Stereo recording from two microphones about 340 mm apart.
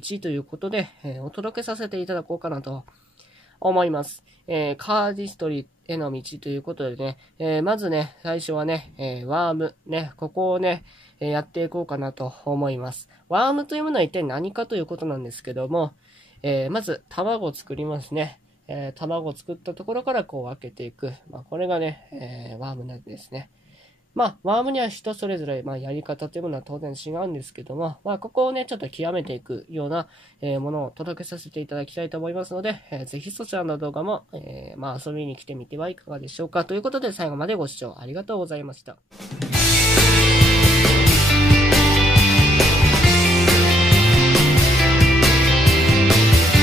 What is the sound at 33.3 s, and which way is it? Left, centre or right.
Speech, centre.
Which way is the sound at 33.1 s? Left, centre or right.
Centre.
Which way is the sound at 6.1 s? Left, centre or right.
Centre.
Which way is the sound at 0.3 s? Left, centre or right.
Centre.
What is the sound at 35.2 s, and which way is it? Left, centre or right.
Speech, centre.